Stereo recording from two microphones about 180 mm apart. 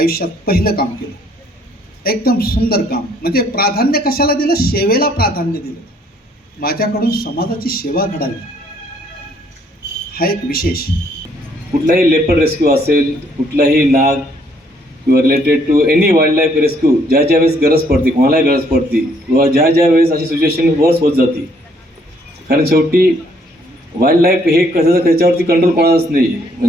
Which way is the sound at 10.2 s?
55° left (ahead or behind).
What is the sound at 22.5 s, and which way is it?
A man's voice, 60° right (ahead or behind).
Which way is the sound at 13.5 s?
60° right (ahead or behind).